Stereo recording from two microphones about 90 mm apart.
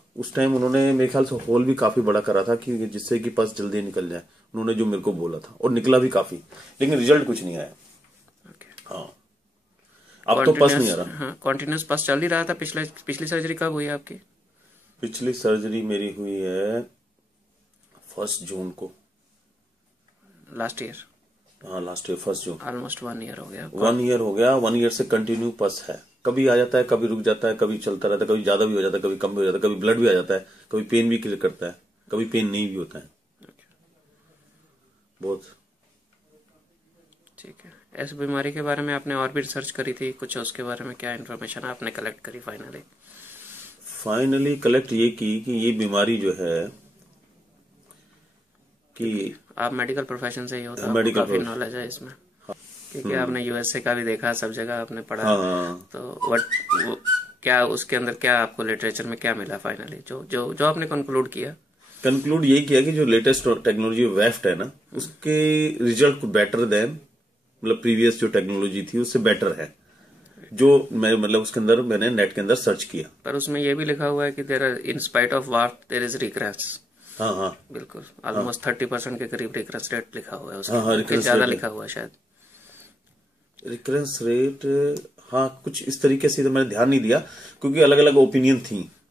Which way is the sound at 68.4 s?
20° right (ahead or behind).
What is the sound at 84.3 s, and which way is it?
Speech, 20° right (ahead or behind).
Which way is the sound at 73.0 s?
20° right (ahead or behind).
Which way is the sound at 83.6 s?
20° right (ahead or behind).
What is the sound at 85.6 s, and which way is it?
Speech, 5° right (ahead or behind).